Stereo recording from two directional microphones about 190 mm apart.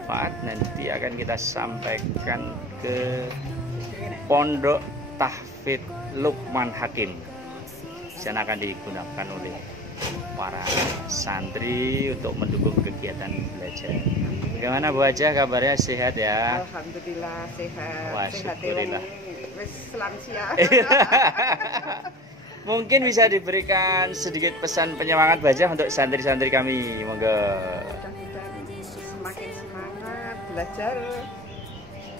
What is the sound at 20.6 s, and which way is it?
Speech, 15° right (ahead or behind).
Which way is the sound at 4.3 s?
15° right (ahead or behind).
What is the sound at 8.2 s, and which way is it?
Speech, 15° right (ahead or behind).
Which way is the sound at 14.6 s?
15° right (ahead or behind).